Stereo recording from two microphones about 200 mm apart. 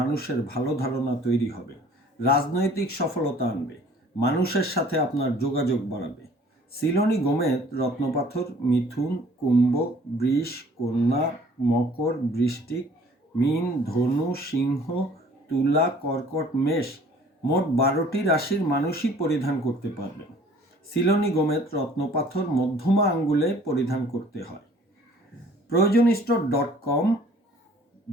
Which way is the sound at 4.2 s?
50° left (ahead or behind).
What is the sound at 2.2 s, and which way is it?
Speech, 50° left (ahead or behind).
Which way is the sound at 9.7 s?
50° left (ahead or behind).